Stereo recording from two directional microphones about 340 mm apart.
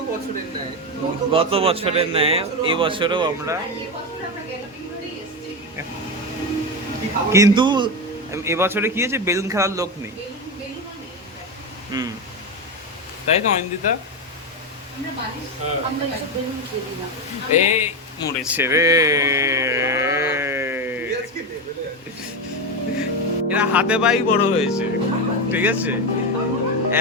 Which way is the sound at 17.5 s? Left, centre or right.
Left.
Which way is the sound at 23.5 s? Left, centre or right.
Centre.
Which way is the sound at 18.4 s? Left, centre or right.
Centre.